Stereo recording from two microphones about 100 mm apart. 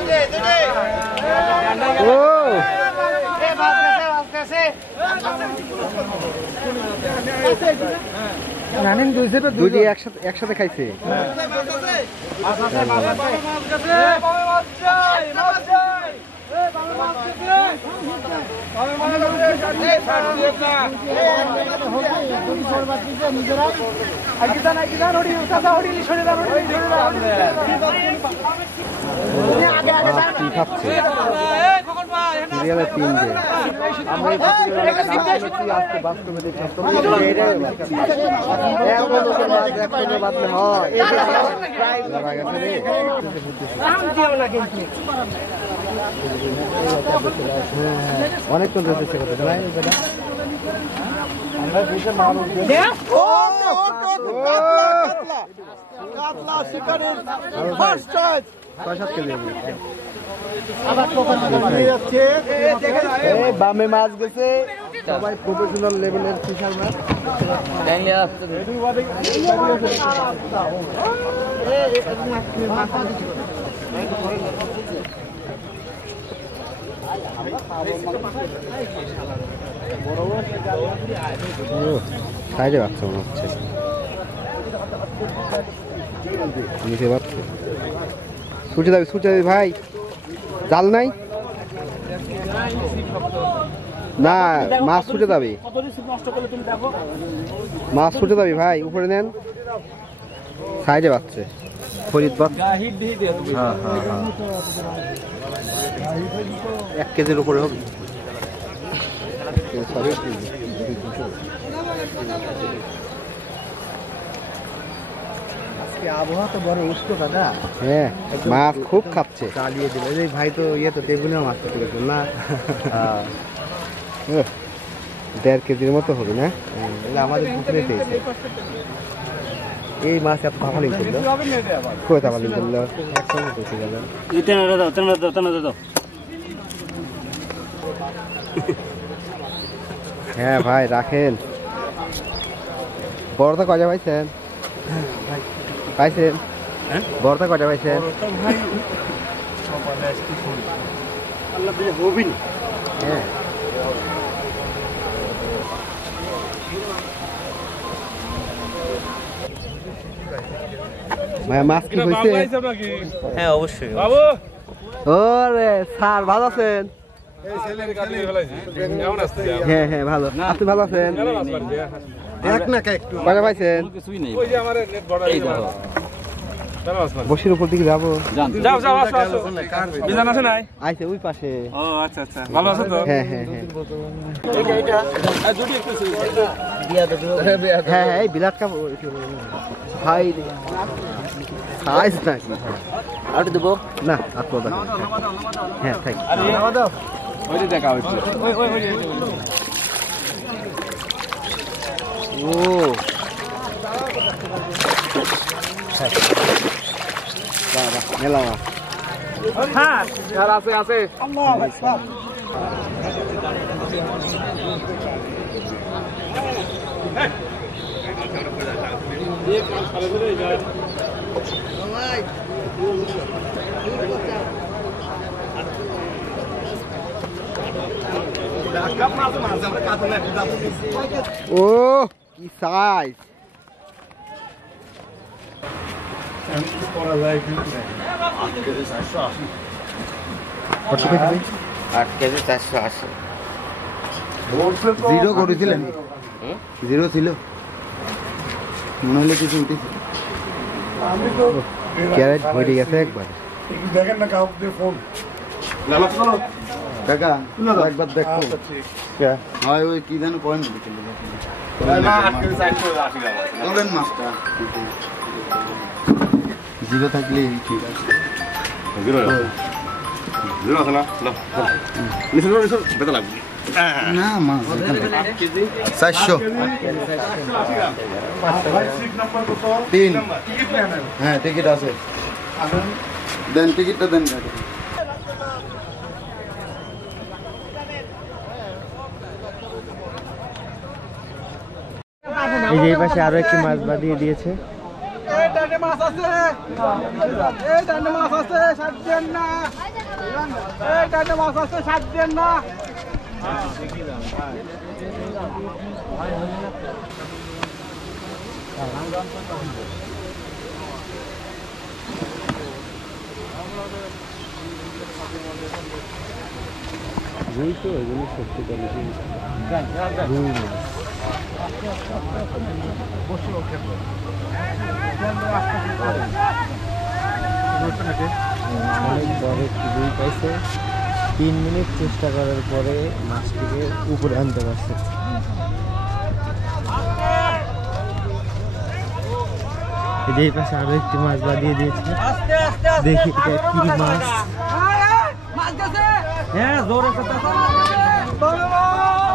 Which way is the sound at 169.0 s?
10° right (ahead or behind).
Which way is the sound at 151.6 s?
20° left (ahead or behind).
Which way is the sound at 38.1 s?
20° left (ahead or behind).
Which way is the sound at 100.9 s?
15° right (ahead or behind).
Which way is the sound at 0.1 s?
15° left (ahead or behind).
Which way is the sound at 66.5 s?
15° right (ahead or behind).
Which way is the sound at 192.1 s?
25° right (ahead or behind).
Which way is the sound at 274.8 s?
20° left (ahead or behind).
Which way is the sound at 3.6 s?
5° right (ahead or behind).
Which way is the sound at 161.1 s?
20° right (ahead or behind).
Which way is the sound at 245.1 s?
20° left (ahead or behind).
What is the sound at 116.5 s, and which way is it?
Speech, 20° left (ahead or behind).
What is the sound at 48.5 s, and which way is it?
Speech, 20° left (ahead or behind).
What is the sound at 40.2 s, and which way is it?
Speech, 25° left (ahead or behind).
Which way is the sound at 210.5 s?
25° right (ahead or behind).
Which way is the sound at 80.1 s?
40° left (ahead or behind).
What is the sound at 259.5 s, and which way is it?
Speech, 20° left (ahead or behind).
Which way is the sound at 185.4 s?
30° right (ahead or behind).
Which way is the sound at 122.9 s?
20° left (ahead or behind).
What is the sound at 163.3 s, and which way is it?
A man's voice, centre (ahead or behind).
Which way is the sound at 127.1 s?
20° left (ahead or behind).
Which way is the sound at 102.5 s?
50° right (ahead or behind).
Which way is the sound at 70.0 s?
20° left (ahead or behind).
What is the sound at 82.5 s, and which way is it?
Speech, 20° right (ahead or behind).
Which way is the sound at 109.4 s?
15° right (ahead or behind).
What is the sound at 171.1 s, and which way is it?
Speech, 15° left (ahead or behind).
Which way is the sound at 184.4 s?
20° right (ahead or behind).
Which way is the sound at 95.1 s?
45° left (ahead or behind).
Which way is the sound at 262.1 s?
15° right (ahead or behind).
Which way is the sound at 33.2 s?
20° right (ahead or behind).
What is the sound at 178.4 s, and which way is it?
Speech, 15° left (ahead or behind).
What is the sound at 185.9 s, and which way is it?
A man's voice, 15° right (ahead or behind).